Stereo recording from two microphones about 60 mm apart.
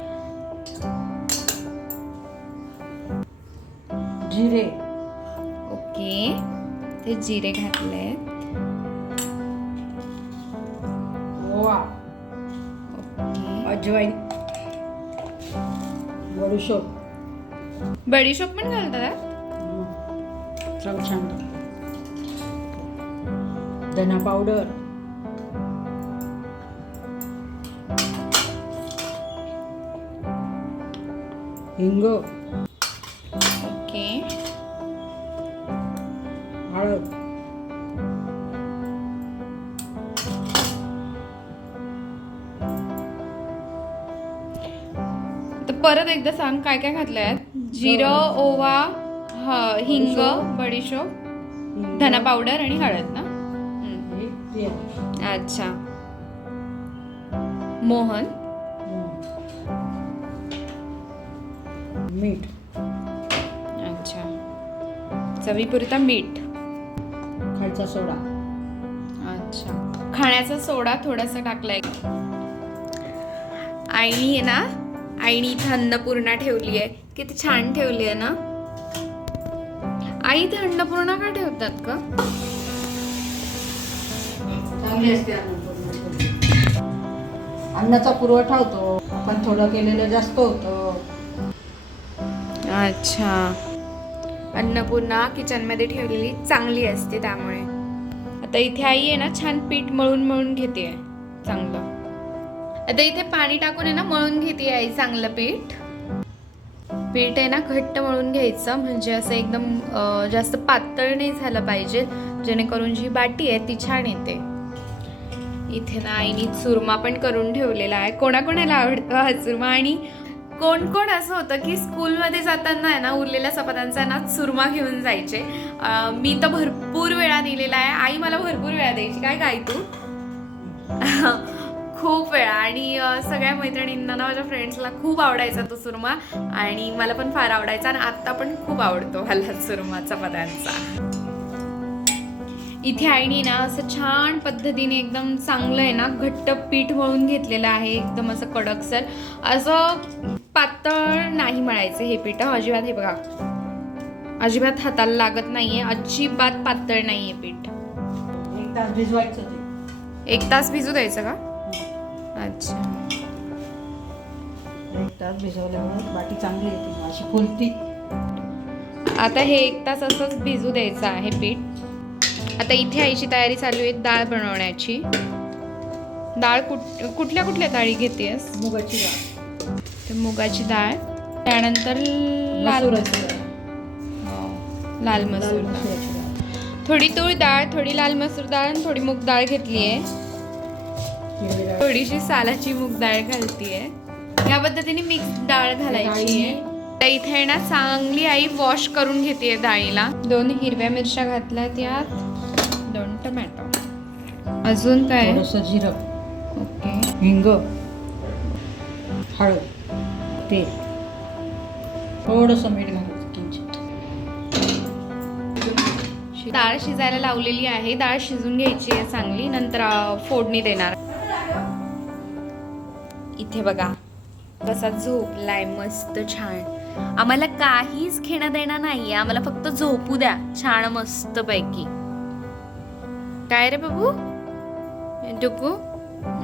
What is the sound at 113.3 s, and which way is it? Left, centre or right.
A woman's voice, right.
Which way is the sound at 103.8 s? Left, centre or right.
Right.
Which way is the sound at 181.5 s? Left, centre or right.
Centre.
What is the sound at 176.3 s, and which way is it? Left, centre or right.
Speech, centre.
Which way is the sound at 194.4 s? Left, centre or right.
Left.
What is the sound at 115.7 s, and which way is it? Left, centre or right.
Speech, centre.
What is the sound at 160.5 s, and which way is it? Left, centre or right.
A woman's voice, centre.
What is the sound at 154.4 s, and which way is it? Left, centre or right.
A woman's voice, left.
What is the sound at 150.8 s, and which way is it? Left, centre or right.
A woman's voice, centre.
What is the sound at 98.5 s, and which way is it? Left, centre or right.
A woman's voice, centre.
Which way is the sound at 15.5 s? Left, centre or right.
Centre.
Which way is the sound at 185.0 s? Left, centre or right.
Centre.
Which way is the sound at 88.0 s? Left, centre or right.
Right.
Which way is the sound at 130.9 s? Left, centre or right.
Right.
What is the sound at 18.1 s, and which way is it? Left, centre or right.
A woman's voice, left.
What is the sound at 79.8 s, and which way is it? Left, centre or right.
Music, centre.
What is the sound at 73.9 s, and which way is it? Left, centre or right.
A woman's voice, centre.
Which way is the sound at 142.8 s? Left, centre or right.
Left.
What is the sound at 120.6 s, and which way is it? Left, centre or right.
Speech, right.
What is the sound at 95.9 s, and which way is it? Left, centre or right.
Speech, right.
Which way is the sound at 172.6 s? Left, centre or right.
Centre.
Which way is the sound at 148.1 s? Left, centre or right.
Left.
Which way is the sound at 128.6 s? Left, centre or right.
Left.